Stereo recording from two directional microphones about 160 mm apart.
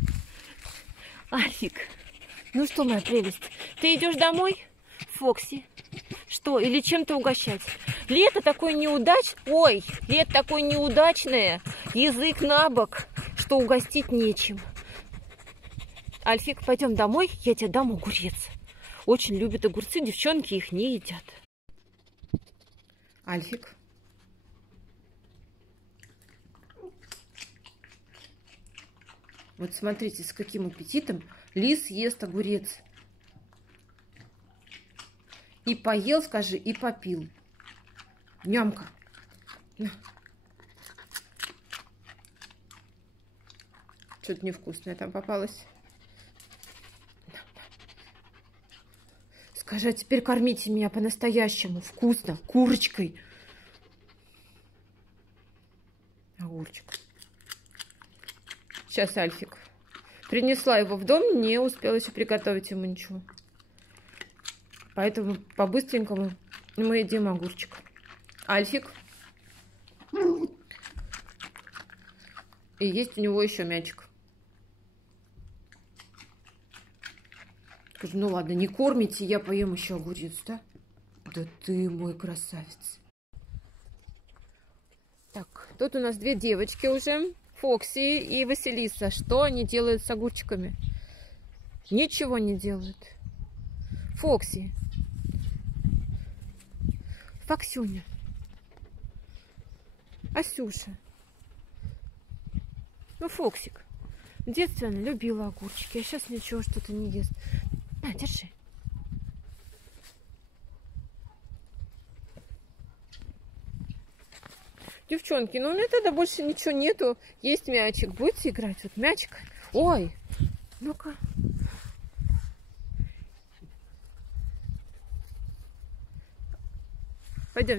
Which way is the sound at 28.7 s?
Centre (ahead or behind).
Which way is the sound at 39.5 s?
20° right (ahead or behind).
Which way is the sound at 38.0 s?
Centre (ahead or behind).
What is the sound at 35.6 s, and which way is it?
Speech, 20° right (ahead or behind).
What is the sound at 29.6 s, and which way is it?
Speech, 20° right (ahead or behind).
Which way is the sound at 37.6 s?
5° left (ahead or behind).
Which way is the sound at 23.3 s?
20° right (ahead or behind).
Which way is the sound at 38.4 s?
20° right (ahead or behind).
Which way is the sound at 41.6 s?
5° left (ahead or behind).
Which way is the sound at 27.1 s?
Centre (ahead or behind).